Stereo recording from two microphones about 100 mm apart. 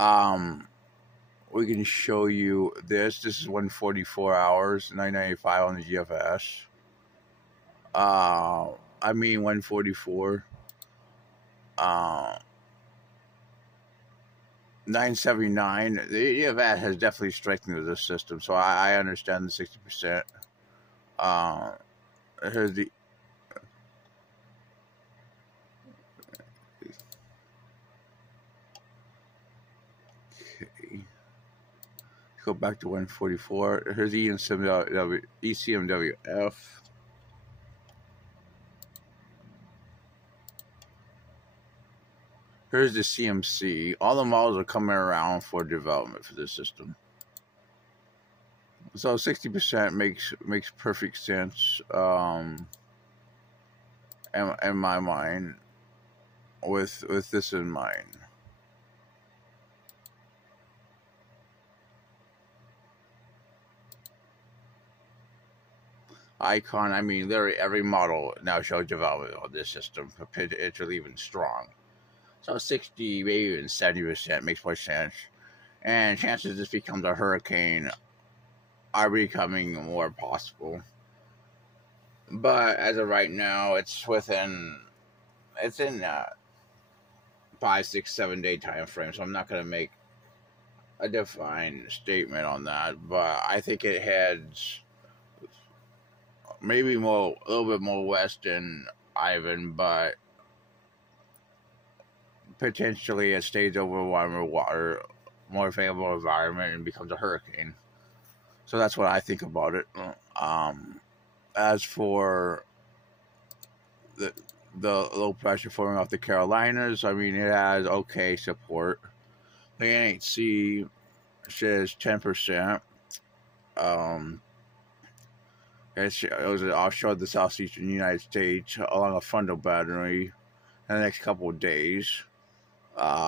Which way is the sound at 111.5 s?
45° right (ahead or behind).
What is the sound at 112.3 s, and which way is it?
Speech, 40° right (ahead or behind).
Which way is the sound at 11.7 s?
35° right (ahead or behind).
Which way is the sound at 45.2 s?
45° right (ahead or behind).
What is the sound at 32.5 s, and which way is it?
Speech, 40° right (ahead or behind).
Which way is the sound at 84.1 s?
65° right (ahead or behind).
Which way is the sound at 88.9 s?
55° right (ahead or behind).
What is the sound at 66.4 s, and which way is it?
A man's voice, 35° right (ahead or behind).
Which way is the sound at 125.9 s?
50° right (ahead or behind).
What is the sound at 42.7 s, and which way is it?
Speech, 45° right (ahead or behind).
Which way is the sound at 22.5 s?
40° right (ahead or behind).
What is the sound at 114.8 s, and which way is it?
Speech, 50° right (ahead or behind).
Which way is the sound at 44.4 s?
40° right (ahead or behind).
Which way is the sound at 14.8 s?
40° right (ahead or behind).